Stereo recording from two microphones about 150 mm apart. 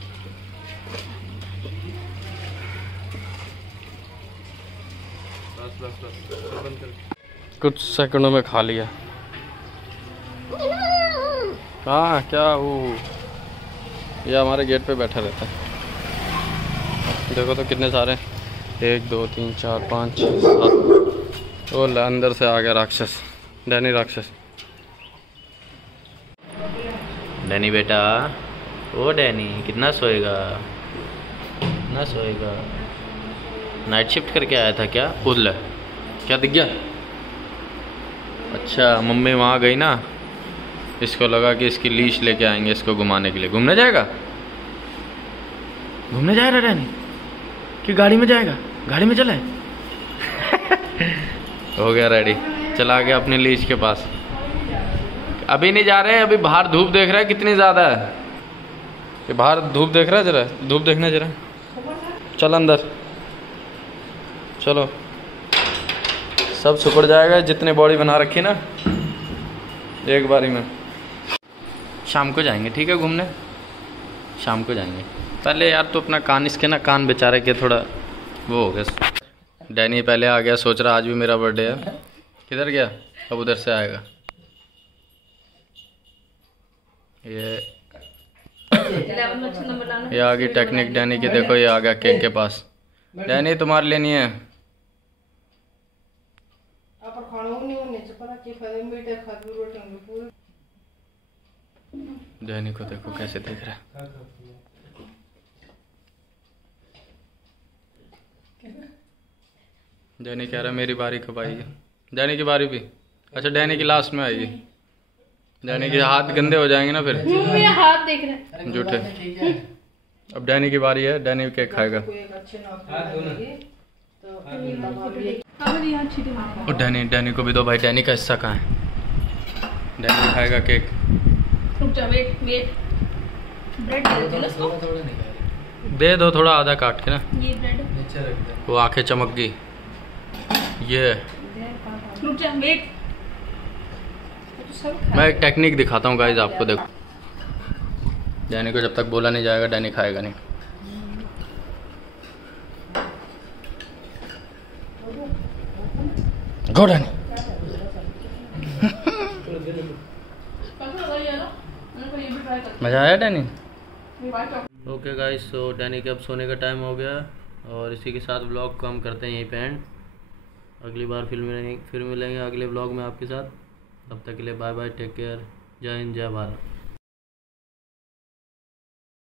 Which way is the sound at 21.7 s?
25° right (ahead or behind).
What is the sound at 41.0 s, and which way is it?
Speech, centre (ahead or behind).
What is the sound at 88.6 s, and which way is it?
Cough, 10° right (ahead or behind).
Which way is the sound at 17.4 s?
5° right (ahead or behind).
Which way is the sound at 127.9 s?
30° left (ahead or behind).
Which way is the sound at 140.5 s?
Centre (ahead or behind).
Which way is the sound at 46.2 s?
10° left (ahead or behind).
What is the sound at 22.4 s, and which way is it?
Speech, 15° right (ahead or behind).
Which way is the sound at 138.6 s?
Centre (ahead or behind).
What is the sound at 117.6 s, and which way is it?
A woman's voice, 55° right (ahead or behind).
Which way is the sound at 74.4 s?
Centre (ahead or behind).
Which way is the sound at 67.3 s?
10° left (ahead or behind).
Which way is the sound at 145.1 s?
5° left (ahead or behind).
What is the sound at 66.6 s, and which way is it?
Speech, 20° left (ahead or behind).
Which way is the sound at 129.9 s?
Centre (ahead or behind).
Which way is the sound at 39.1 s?
5° left (ahead or behind).